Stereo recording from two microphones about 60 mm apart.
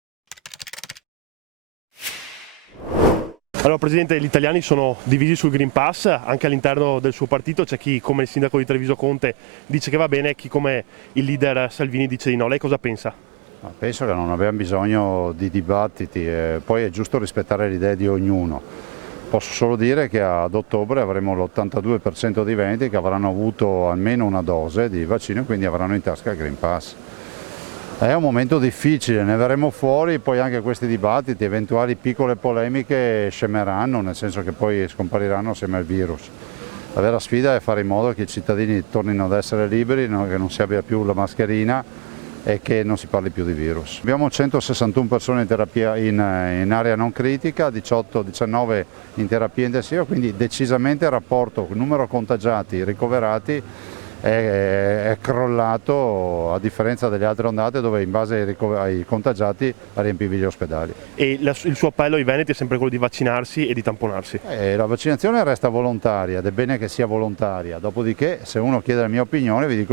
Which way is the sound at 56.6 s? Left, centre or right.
Right.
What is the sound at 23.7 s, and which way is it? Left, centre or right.
Speech, right.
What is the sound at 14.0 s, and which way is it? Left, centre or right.
Speech, right.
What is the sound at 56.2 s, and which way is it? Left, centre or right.
Speech, right.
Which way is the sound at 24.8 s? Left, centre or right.
Right.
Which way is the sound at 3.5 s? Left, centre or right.
Right.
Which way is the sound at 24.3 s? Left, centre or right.
Right.